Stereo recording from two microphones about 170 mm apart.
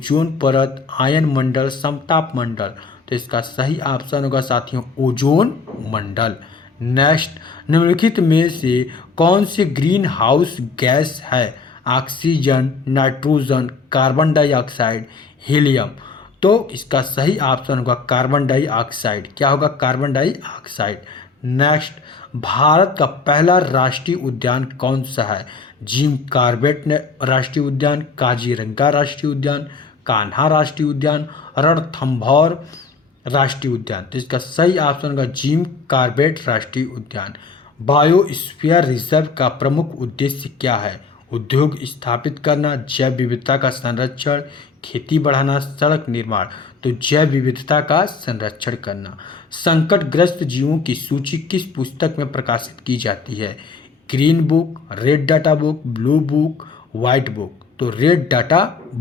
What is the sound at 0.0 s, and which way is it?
Speech, 30° left (ahead or behind).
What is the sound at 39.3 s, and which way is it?
Speech, 30° left (ahead or behind).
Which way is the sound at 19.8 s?
30° left (ahead or behind).